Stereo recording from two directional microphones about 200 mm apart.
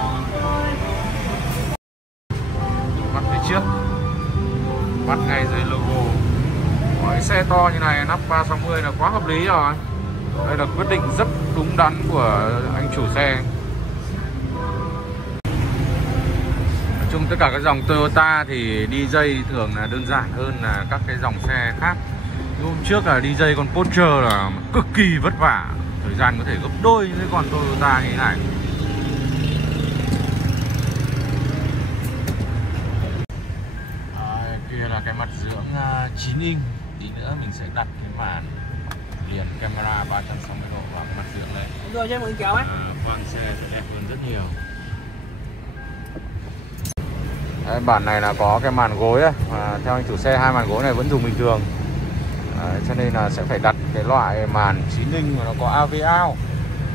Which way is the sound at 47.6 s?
20° left (ahead or behind).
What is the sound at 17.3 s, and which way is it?
Speech, 5° left (ahead or behind).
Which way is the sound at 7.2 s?
10° left (ahead or behind).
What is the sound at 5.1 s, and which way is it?
Speech, 5° left (ahead or behind).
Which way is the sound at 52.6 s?
15° left (ahead or behind).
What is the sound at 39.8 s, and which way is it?
Vehicle, 30° left (ahead or behind).